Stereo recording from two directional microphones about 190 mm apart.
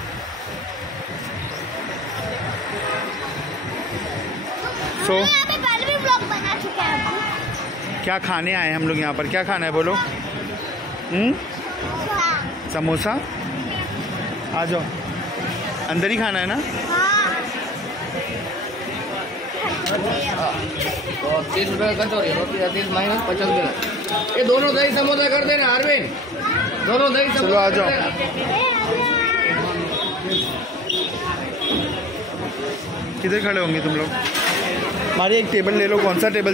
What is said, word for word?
सो so, पहले भी blog बना चुके हैं। क्या खाने आए हम लोग यहाँ पर? क्या खाना है बोलो? हम्म समोसा। आ जाओ, अंदर ही खाना है ना? हाँ। तो तीस रुपये का कचौरी, रोटी तीस माइनस पचास रुपये। ये दोनों दही समोसा कर देना अरविंद, दोनों दही समोसा। चलो आ जाओ। किधर खड़े होंगे तुम लोग? हमारी एक टेबल ले लो। कौन सा टेबल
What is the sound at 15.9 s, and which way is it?
Speech, centre (ahead or behind).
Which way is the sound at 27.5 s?
15° right (ahead or behind).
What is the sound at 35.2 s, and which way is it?
A man's voice, 20° right (ahead or behind).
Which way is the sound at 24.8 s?
20° left (ahead or behind).